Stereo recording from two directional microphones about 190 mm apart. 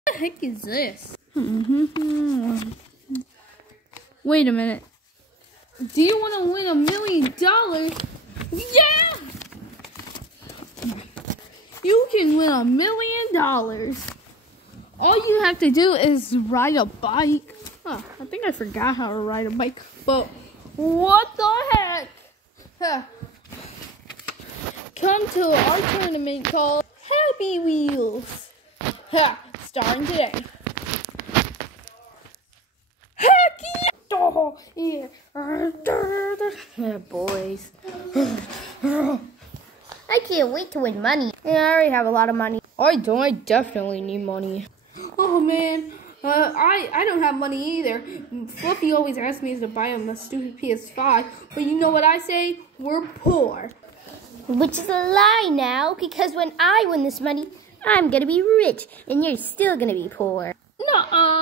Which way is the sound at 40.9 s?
Centre (ahead or behind).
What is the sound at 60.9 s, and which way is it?
Speech, 30° left (ahead or behind).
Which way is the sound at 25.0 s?
40° left (ahead or behind).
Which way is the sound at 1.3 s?
20° left (ahead or behind).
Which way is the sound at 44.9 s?
50° left (ahead or behind).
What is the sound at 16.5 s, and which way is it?
Speech, 15° left (ahead or behind).